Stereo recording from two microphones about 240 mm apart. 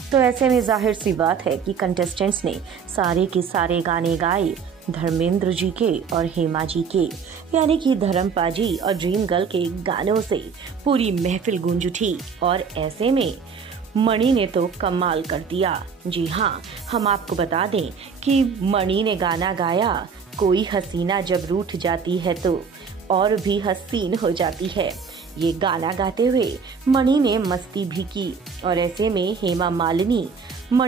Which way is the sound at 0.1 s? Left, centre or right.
Centre.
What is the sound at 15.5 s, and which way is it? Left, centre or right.
Speech, right.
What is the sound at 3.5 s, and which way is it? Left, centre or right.
A woman's voice, centre.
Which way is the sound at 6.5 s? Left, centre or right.
Right.